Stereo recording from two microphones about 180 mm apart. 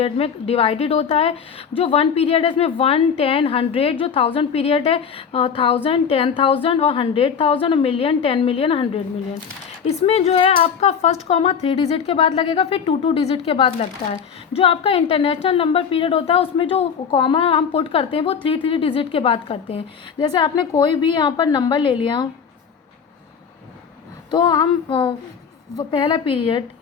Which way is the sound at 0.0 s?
35° left (ahead or behind).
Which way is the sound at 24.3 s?
25° left (ahead or behind).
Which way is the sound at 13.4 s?
30° left (ahead or behind).